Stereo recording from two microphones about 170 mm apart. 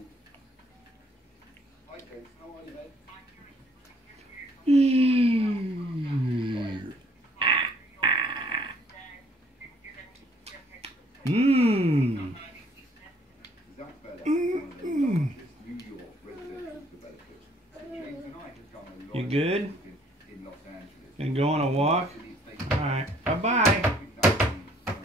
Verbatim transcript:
Mmm. Mmm. Mmm. You good? And go on a walk? Alright. Bye-bye.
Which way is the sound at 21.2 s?
35° right (ahead or behind).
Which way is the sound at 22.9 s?
40° right (ahead or behind).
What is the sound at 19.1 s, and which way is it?
Speech, 35° right (ahead or behind).